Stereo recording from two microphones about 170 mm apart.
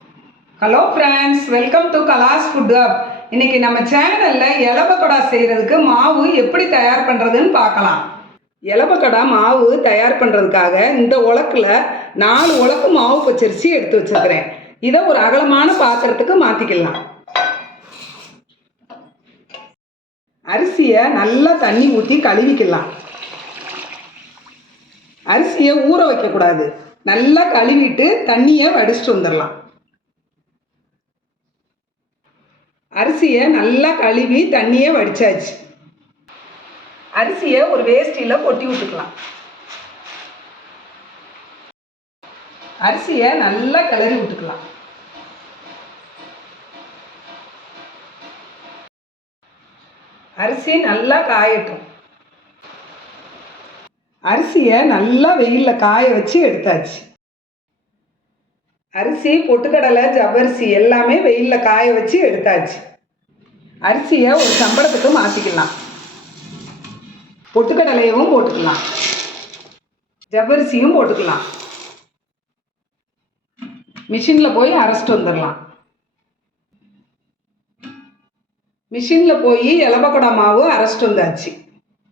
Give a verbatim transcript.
Hello friends, welcome to கலாஸ் food hub. இன்றைக்கி நம்ம சேனலில் இலை பக்கோடா செய்கிறதுக்கு மாவு எப்படி தயார் பண்ணுறதுன்னு பார்க்கலாம். இலை பக்கோடா மாவு தயார் பண்ணுறதுக்காக இந்த உலக்கில் நாலு உலக்கு மாவு பச்சரிசி எடுத்து வச்சுருக்கிறேன். இதை ஒரு அகலமான பாத்திரத்துக்கு மாற்றிக்கலாம். அரிசியை நல்லா தண்ணி ஊற்றி கழுவிக்கலாம். அரிசியை ஊற வைக்கக்கூடாது. நல்லா கழுவிட்டு தண்ணியை வடிச்சிட்டு வந்துடலாம். அரிசியை நல்லா கழுவி தண்ணியை வடித்தாச்சு. அரிசியை ஒரு வேஷ்டியில் கொட்டி விட்டுக்கலாம். அரிசியை நல்லா கிளறி விட்டுக்கலாம். அரிசி நல்லா காயட்டும். அரிசியை நல்லா வெயிலில் காய வச்சு எடுத்தாச்சு. அரிசி, பொட்டுக்கடலை, ஜவ்வரிசி எல்லாமே வெயிலில் காய வச்சு எடுத்தாச்சு. அரிசியை ஒரு சம்பளத்துக்கு மாற்றிக்கலாம். பொட்டுக்கடலையும் போட்டுக்கலாம், ஜவ்வரிசியும் போட்டுக்கலாம். மிஷினில் போய் அரைச்சிட்டு வந்துடலாம். மிஷினில் போய் இலை பக்கோடா மாவு அரைச்சிட்டு வந்தாச்சு.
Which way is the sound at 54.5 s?
35° left (ahead or behind).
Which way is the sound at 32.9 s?
60° left (ahead or behind).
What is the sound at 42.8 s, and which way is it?
A woman's voice, 25° left (ahead or behind).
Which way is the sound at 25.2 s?
25° left (ahead or behind).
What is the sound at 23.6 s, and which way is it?
Water, 10° right (ahead or behind).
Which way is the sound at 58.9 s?
50° left (ahead or behind).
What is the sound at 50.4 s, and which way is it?
A woman's voice, 20° left (ahead or behind).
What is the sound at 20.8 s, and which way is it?
A woman's voice, 20° left (ahead or behind).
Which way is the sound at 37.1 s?
10° right (ahead or behind).